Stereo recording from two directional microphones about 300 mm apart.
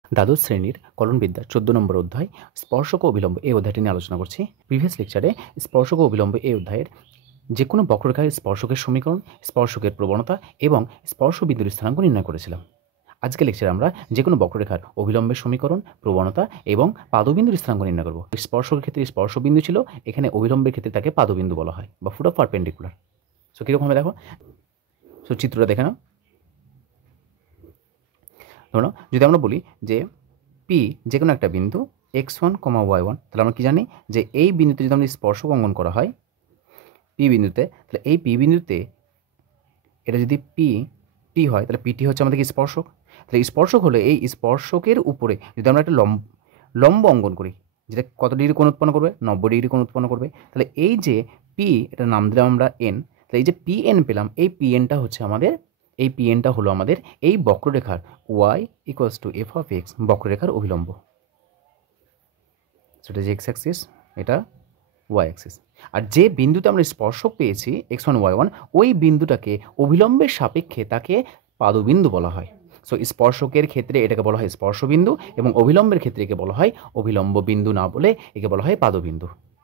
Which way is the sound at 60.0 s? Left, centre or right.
Right.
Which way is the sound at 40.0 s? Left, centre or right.
Right.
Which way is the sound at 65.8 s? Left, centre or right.
Right.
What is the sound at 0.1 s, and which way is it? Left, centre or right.
Speech, right.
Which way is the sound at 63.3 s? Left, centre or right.
Right.